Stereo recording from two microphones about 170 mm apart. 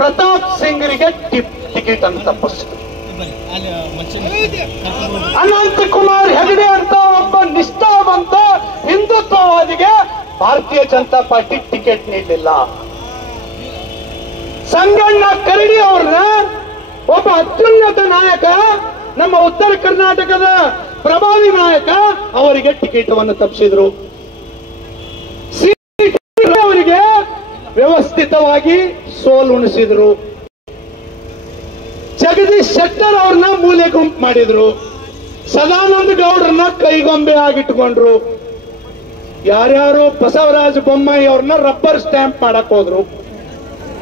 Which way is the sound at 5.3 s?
35° left (ahead or behind).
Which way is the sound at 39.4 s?
50° left (ahead or behind).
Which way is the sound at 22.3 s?
35° left (ahead or behind).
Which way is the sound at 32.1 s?
35° left (ahead or behind).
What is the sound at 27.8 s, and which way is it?
A man's voice, 40° left (ahead or behind).